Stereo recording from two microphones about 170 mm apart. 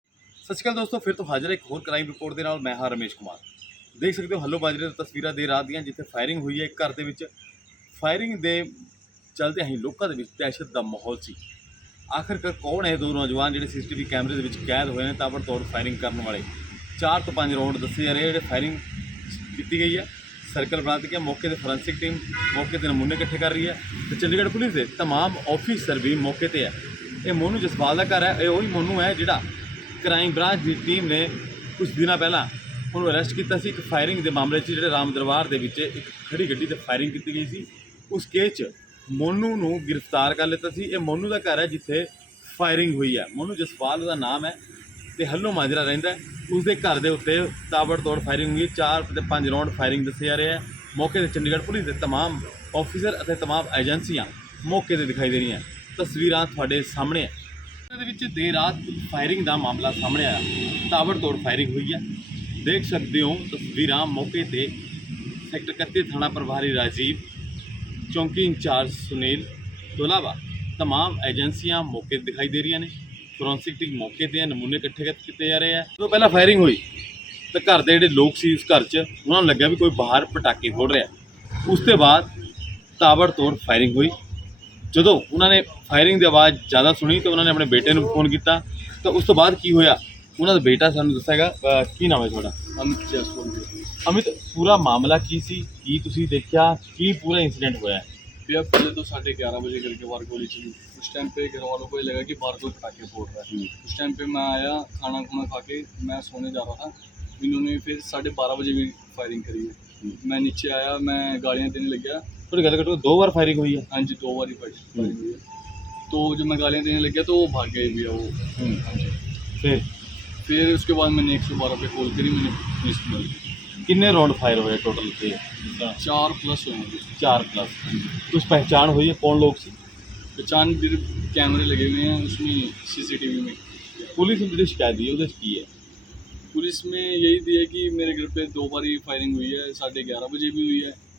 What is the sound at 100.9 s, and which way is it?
Speech, 15° left (ahead or behind).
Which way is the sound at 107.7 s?
20° left (ahead or behind).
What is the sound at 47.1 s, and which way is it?
Speech, 30° left (ahead or behind).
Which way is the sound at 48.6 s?
Centre (ahead or behind).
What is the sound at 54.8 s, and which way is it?
A man's voice, 25° left (ahead or behind).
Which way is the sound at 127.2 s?
10° right (ahead or behind).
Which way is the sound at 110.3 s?
20° left (ahead or behind).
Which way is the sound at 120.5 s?
20° left (ahead or behind).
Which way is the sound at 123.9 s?
10° right (ahead or behind).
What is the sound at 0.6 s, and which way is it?
Speech, centre (ahead or behind).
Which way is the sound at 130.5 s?
15° left (ahead or behind).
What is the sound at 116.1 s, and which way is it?
Speech, 20° left (ahead or behind).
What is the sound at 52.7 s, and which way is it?
Speech, 5° right (ahead or behind).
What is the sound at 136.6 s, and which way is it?
Speech, 20° left (ahead or behind).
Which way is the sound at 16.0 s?
5° right (ahead or behind).